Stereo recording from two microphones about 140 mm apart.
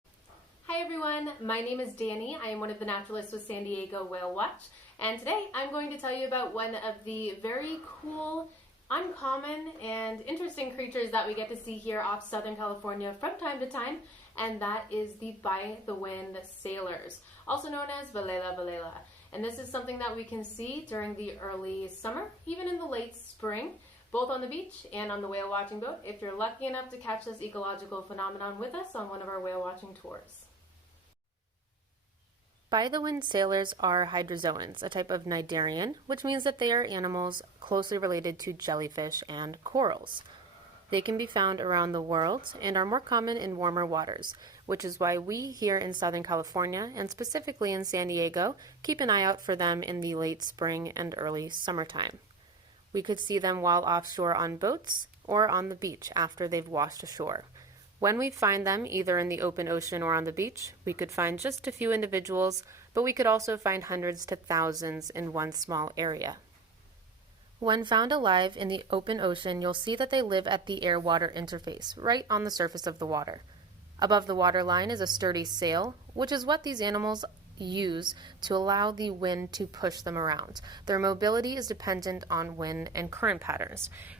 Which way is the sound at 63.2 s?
20° right (ahead or behind).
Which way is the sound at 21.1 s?
10° left (ahead or behind).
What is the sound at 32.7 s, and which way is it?
A woman's voice, 30° right (ahead or behind).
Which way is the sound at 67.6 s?
35° right (ahead or behind).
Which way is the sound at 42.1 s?
30° right (ahead or behind).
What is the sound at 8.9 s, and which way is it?
A woman's voice, 10° left (ahead or behind).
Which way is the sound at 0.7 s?
15° left (ahead or behind).